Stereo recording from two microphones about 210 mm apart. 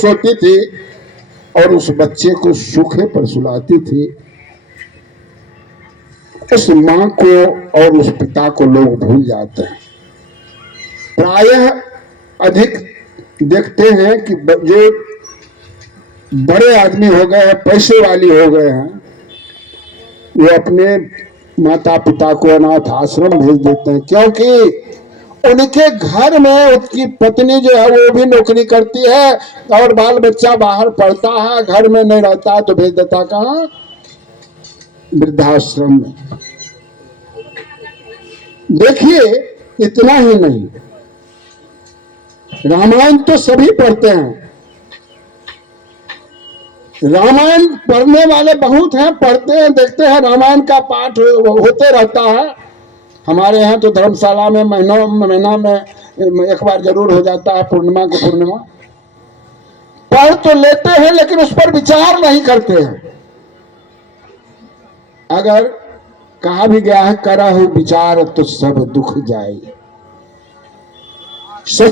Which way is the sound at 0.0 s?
65° right (ahead or behind).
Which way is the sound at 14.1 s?
55° right (ahead or behind).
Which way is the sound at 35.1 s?
40° right (ahead or behind).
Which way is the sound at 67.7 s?
35° right (ahead or behind).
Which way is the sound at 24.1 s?
35° right (ahead or behind).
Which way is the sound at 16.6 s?
60° right (ahead or behind).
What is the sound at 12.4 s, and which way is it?
A man's voice, 70° right (ahead or behind).